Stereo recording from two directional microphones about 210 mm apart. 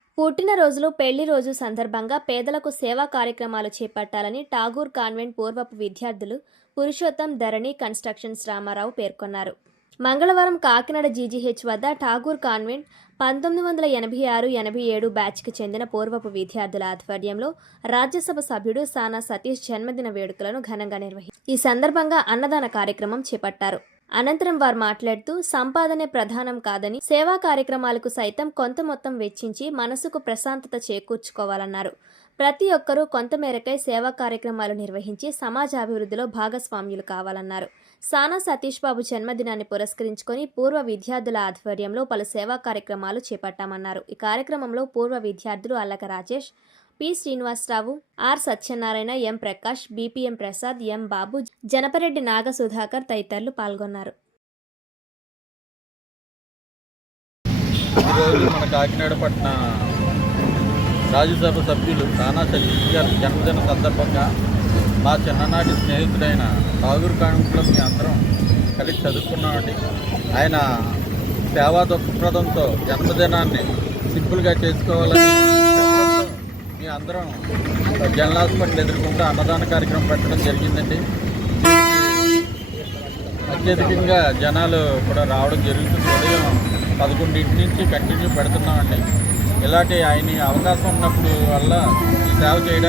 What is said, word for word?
పుట్టినరోజులు, పెళ్లి రోజు సందర్భంగా పేదలకు సేవా కార్యక్రమాలు చేపట్టాలని ఠాగూర్ కాన్వెంట్ పూర్వపు విద్యార్థులు పురుషోత్తం ధరణి కన్స్ట్రక్షన్స్ రామారావు పేర్కొన్నారు. మంగళవారం కాకినాడ జీజీహెచ్ వద్ద ఠాగూర్ కాన్వెంట్ పంతొమ్మిది వందల ఎనభై ఆరు ఎనభై ఏడు బ్యాచ్కి చెందిన పూర్వపు విద్యార్థుల ఆధ్వర్యంలో రాజ్యసభ సభ్యుడు సానా సతీష్ జన్మదిన వేడుకలను ఘనంగా నిర్వహించారు. ఈ సందర్భంగా అన్నదాన కార్యక్రమం చేపట్టారు. అనంతరం వారు మాట్లాడుతూ సంపాదనే ప్రధానం కాదని, సేవా కార్యక్రమాలకు సైతం కొంత మొత్తం వెచ్చించి మనసుకు ప్రశాంతత చేకూర్చుకోవాలన్నారు. ప్రతి ఒక్కరూ కొంతమేరకై సేవా కార్యక్రమాలు నిర్వహించి సమాజాభివృద్ధిలో భాగస్వామ్యులు కావాలన్నారు. సానా సతీష్ బాబు జన్మదినాన్ని పురస్కరించుకొని పూర్వ విద్యార్థుల ఆధ్వర్యంలో పలు సేవా కార్యక్రమాలు చేపట్టామన్నారు. ఈ కార్యక్రమంలో పూర్వ విద్యార్థులు అల్లక Rajesh, P Srinivasarao, are Satyanarayana, M Prakash, BPM Prasad, ఎం బాబు, జనపరెడ్డి నాగ సుధాకర్ తదితరులు పాల్గొన్నారు. ఈరోజు మన కాకినాడ పట్టణ రాజ్యసభ సభ్యులు సానా సతీష్ గారి జన్మదిన సందర్భంగా మా చిన్ననాటి స్నేహితుడైన ఠాగూర్ కాన్వెంట్లో మీ అందరం కలిసి చదువుకున్నామండి. ఆయన సేవా దృక్పథంతో జన్మదినాన్ని సింపుల్గా చేసుకోవాలని మీ అందరం జనరల్ హాస్పిటల్ ఎదుర్కొంటూ అన్నదాన కార్యక్రమం పెట్టడం జరిగిందండి. అత్యధికంగా జనాలు కూడా రావడం జరుగుతుంది. ఉదయం పదకొండింటి నుంచి కంటిన్యూ పెడుతున్నామండి. ఇలాంటి ఆయన అవకాశం ఉన్నప్పుడు వల్ల ఈ సేవ చేయడానికి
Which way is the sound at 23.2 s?
20° right (ahead or behind).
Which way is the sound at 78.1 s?
Centre (ahead or behind).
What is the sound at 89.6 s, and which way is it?
Speech, 5° right (ahead or behind).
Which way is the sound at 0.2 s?
25° right (ahead or behind).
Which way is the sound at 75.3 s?
25° left (ahead or behind).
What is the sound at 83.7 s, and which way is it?
Speech, 5° left (ahead or behind).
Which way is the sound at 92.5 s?
5° right (ahead or behind).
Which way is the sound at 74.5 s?
Centre (ahead or behind).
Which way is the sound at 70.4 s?
Centre (ahead or behind).